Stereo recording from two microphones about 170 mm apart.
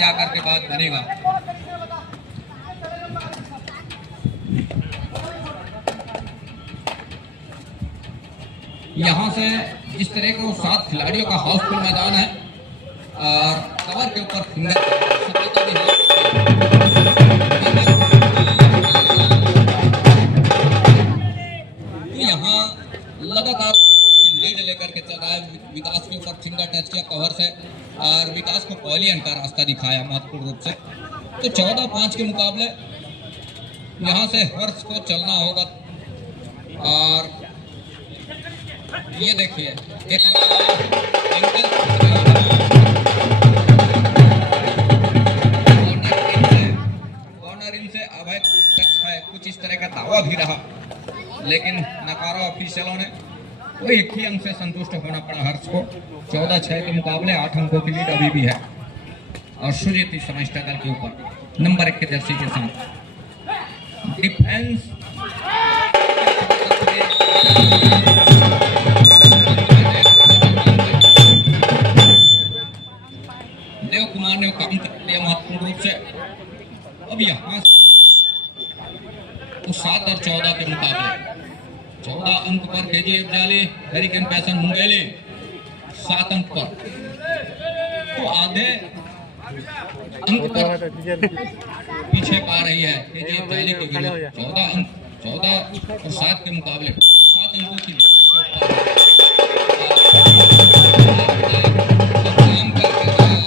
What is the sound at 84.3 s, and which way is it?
A man's voice, 45° right (ahead or behind).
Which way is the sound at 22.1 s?
35° right (ahead or behind).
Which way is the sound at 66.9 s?
40° right (ahead or behind).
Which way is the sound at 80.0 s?
45° right (ahead or behind).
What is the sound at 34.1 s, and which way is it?
Speech, 35° right (ahead or behind).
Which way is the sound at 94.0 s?
50° left (ahead or behind).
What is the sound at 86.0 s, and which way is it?
A man's voice, 40° right (ahead or behind).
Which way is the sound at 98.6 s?
55° right (ahead or behind).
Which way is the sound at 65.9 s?
55° right (ahead or behind).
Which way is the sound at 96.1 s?
50° right (ahead or behind).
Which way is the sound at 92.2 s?
50° right (ahead or behind).